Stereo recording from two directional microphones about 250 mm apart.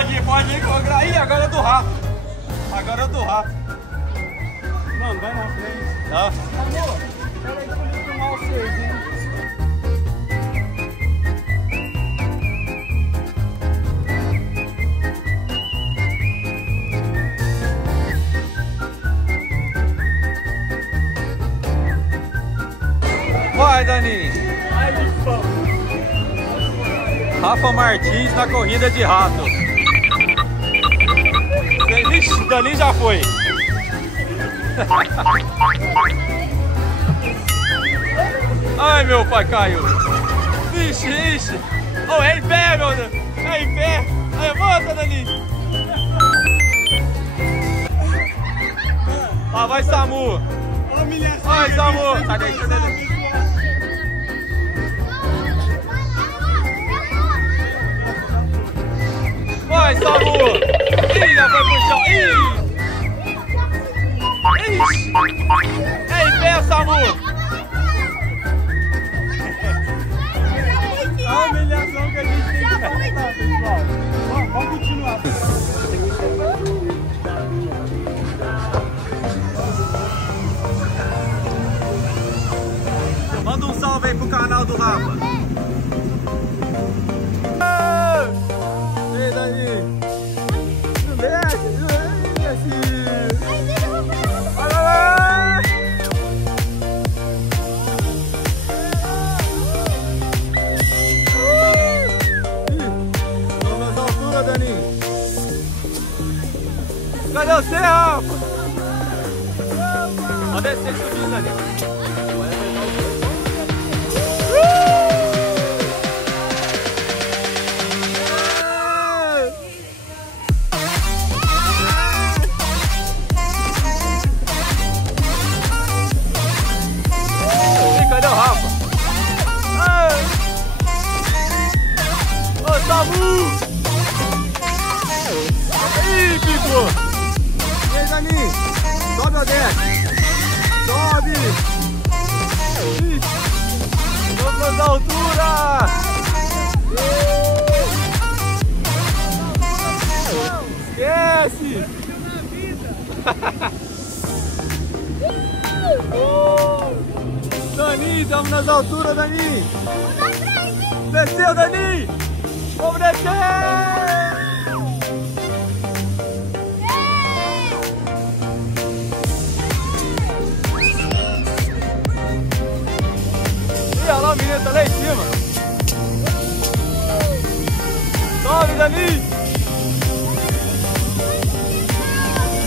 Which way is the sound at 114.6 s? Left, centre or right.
Centre.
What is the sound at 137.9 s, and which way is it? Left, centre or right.
Music, centre.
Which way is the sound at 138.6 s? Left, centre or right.
Centre.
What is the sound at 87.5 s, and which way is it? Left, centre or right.
Music, centre.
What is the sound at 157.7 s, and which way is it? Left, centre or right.
Speech, left.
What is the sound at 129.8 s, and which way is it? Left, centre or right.
Music, centre.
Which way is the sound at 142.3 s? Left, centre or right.
Centre.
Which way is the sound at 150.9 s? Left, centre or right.
Centre.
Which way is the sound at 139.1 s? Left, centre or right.
Centre.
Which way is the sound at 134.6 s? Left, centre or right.
Centre.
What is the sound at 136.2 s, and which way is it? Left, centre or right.
Music, centre.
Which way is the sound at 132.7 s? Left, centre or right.
Centre.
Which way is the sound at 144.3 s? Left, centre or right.
Centre.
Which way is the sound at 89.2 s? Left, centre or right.
Centre.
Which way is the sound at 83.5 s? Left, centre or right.
Centre.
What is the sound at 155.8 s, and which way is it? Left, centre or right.
Music, centre.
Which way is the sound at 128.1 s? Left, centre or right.
Centre.